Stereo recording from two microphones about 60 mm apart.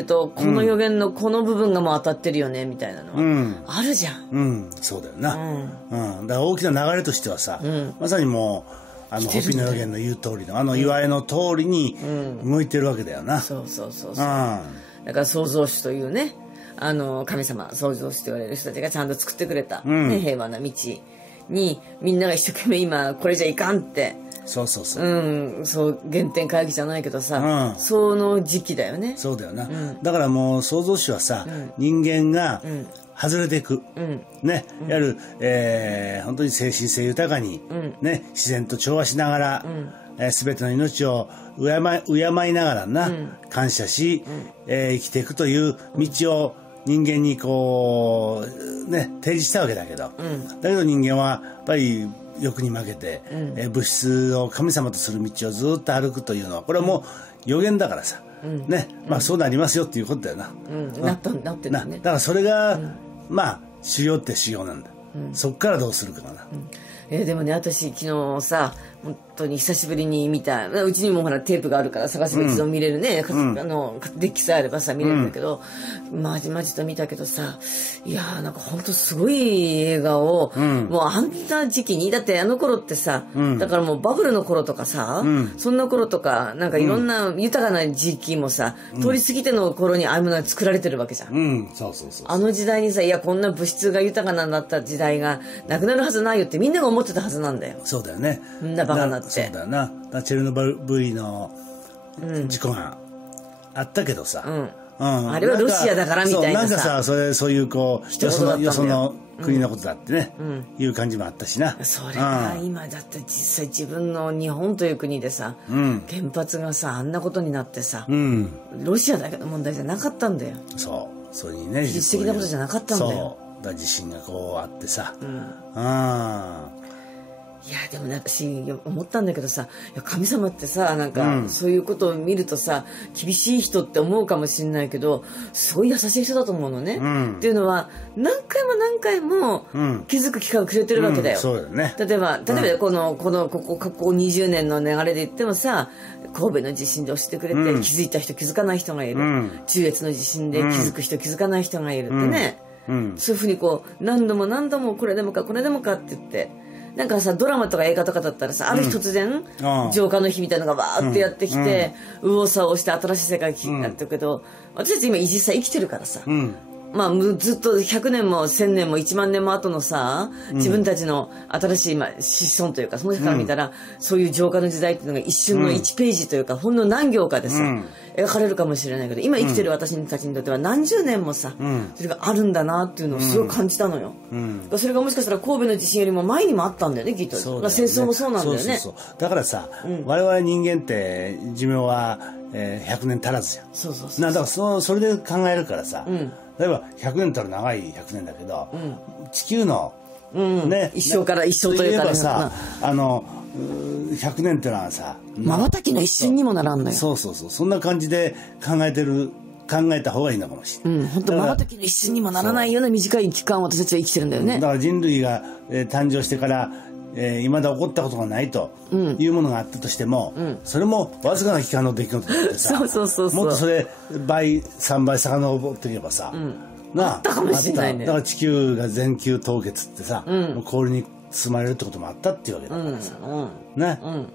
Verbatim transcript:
とこの予言のこの部分がもう当たってるよねみたいなのはあるじゃん。うん、うん、そうだよな。うん、うん、だから大きな流れとしてはさ、うん、まさにもうあのホピの予言の言う通りのあの祝いの通りに向いてるわけだよな。うん、そうそうそうそう。うん、だから創造主というね、あの神様創造主と言われる人たちがちゃんと作ってくれた、うんね、平和な道にみんなが一生懸命今これじゃいかんって。そうそうそう、うん、そう原点回帰じゃないけどさ、うん、その時期だよね。そうだよな、うん、だからもう創造主はさ、うん、人間が外れていく、うん、ね、うん、いわゆる、えー、本当に精神性豊かに、うん、ね、自然と調和しながら、うん、えー、全ての命を敬い、敬いながらな、うん、感謝し、うん、えー、生きていくという道を人間にこうね提示したわけだけど、うん、だけど人間はやっぱり欲に負けて、うん、え物質を神様とする道をずっと歩くというのはこれはもう予言だからさ、うん、ね、まあそうなりますよっていうことだよな、うんうん、なったなってるね。だからそれが、うん、まあ修行って修行なんだ、うん、そっからどうするかな、うん、えー、でもね私昨日さ本当に久しぶりに見た、うちにもほらテープがあるから探せば一度見れるね、うん、あのデッキさえあればさ見れるんだけど、うん、まじまじと見たけどさ、いやーなんか本当すごい映画を、うん、もうあんな時期にだってあの頃ってさ、うん、だからもうバブルの頃とかさ、うん、そんな頃とかなんかいろんな豊かな時期もさ、うん、通り過ぎての頃にああいうものが作られてるわけじゃん、うん、そうそうそうそう、あの時代にさ、いやこんな物質が豊かなんだった時代がなくなるはずないよってみんなが思ってたはずなんだよ。そうだよね、みんなバカになって。そうだよな。だチェルノブイリの事故があったけどさ、うんうん、あれはロシアだからみたいなさ、なんかさ、それそういうこうよそのよその国のことだってね、うん、いう感じもあったしな。それが今だって実際自分の日本という国でさ、うん、原発がさあんなことになってさ、うん、ロシアだけの問題じゃなかったんだよ。そうそれにね技術的なことじゃなかったんだよ。そうだ地震がこうあってさ、うん、あいやでもね私思ったんだけどさ、いや神様ってさなんか、うん、そういうことを見るとさ厳しい人って思うかもしれないけどすごい優しい人だと思うのね、うん、っていうのは何回も何回も気づく機会をくれてるわけだよ、うん、そうだね。例えば例えばこの、うん、このここここにじゅうねんの流れで言ってもさ神戸の地震で押してくれて、うん、気づいた人気づかない人がいる、うん、中越の地震で気づく人気づかない人がいるってね、うんうん、そういうふうにこう何度も何度もこれでもかこれでもかって言ってなんかさドラマとか映画とかだったらさある日突然、うん、浄化の日みたいなのがわーってやってきて、うん、右往左往して新しい世界になってるけど、うん、私たち今実際生きてるからさ、うん、まあずっとひゃくねんもせんねんもいちまんねんも後のさ自分たちの新しい、まあ、子孫というかその人から見たら、うん、そういう浄化の時代っていうのが一瞬のいちページというか、うん、ほんの何行かでさ、うん、描かれるかもしれないけど今生きてる私たちにとっては何十年もさ、うん、それがあるんだなっていうのをすごい感じたのよ、うん、それがもしかしたら神戸の地震よりも前にもあったんだよねきっと。そうだよね、戦争もそうなんだよね。そうそうそうだからさ、うん、我々人間って寿命は、えー、ひゃくねん足らずじゃん。そうそうそうそうなだから そ, それで考えるからさ、うん、例えばひゃくねんったら長いひゃくねんだけど、うん、地球の、うんね、一生から一生というか、ね、さあのひゃくねんってのはさ瞬きの一瞬にもならんのよ。そうそうそうそんな感じで考えてる考えた方がいいのかもしれない、うん、本当瞬きの一瞬にもならないような短い期間を私たちは生きてるんだよね。だから人類が、えー、誕生してからえー、未だ起こったことがないというものがあったとしても、うん、それもわずかな期間の出来事だってさそうそうそうそうもっとそれ倍さんばい遡っていけばさ、うん、なあったかもしれないね。だから地球が全球凍結ってさ、うん、氷に包まれるってこともあったっていうわけだからさ、うんうんねうん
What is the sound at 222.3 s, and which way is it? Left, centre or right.
Speech, right.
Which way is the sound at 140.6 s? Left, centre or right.
Centre.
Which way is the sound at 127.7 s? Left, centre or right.
Right.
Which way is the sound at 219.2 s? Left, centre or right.
Left.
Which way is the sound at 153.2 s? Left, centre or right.
Centre.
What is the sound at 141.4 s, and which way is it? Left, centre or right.
Speech, left.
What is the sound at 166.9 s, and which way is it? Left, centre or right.
Speech, centre.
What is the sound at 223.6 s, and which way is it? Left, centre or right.
Speech, left.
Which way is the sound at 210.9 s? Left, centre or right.
Right.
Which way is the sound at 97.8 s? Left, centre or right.
Left.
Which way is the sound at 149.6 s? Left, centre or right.
Right.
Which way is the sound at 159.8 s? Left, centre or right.
Right.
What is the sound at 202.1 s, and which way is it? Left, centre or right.
Speech, left.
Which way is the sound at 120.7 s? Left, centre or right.
Left.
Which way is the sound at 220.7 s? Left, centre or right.
Left.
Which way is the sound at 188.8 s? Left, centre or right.
Left.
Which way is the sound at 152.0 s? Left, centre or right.
Left.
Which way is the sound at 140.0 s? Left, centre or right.
Centre.